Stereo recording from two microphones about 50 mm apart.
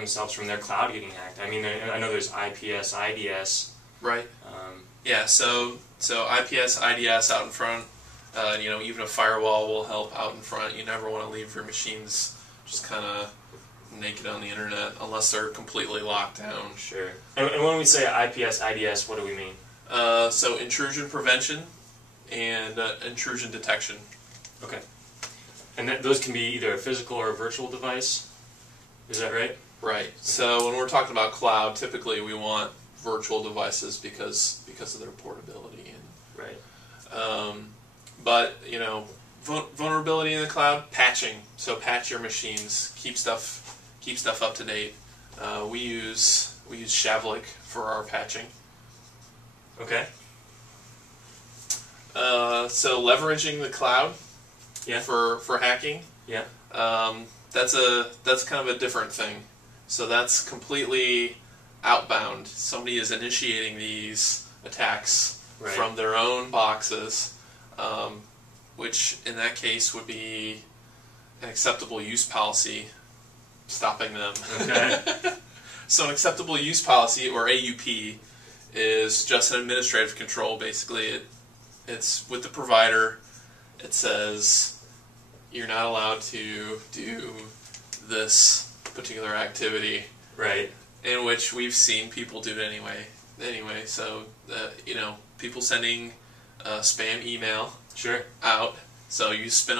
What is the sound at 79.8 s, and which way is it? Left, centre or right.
Speech, centre.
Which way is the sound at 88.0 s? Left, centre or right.
Centre.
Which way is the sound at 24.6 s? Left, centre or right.
Centre.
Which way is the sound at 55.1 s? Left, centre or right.
Centre.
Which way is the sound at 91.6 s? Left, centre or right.
Centre.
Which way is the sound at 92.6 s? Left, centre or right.
Centre.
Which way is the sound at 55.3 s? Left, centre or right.
Centre.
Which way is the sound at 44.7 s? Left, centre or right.
Centre.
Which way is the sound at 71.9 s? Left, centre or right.
Centre.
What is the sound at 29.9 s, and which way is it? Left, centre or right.
Speech, centre.